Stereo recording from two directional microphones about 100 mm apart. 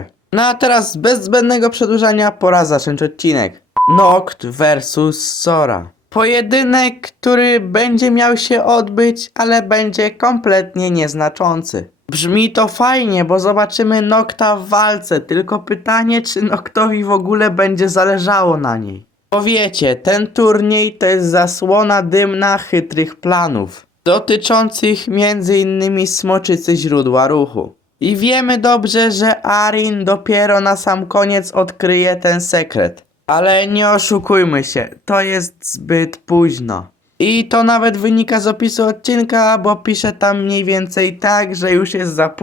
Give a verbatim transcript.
No a teraz bez zbędnego przedłużania pora zacząć odcinek. Noct versus Sora. Pojedynek, który będzie miał się odbyć, ale będzie kompletnie nieznaczący. Brzmi to fajnie, bo zobaczymy Nocta w walce, tylko pytanie, czy Noctowi w ogóle będzie zależało na niej. Bo wiecie, ten turniej to jest zasłona dymna chytrych planów, dotyczących między innymi smoczycy źródła ruchu. I wiemy dobrze, że Arin dopiero na sam koniec odkryje ten sekret. Ale nie oszukujmy się, to jest zbyt późno. I to nawet wynika z opisu odcinka, bo pisze tam mniej więcej tak, że już jest za późno.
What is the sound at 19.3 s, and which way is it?
Speech, 45° left (ahead or behind).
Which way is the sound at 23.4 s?
45° left (ahead or behind).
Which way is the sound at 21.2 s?
30° left (ahead or behind).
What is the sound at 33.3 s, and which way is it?
Speech, 55° left (ahead or behind).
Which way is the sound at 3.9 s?
50° left (ahead or behind).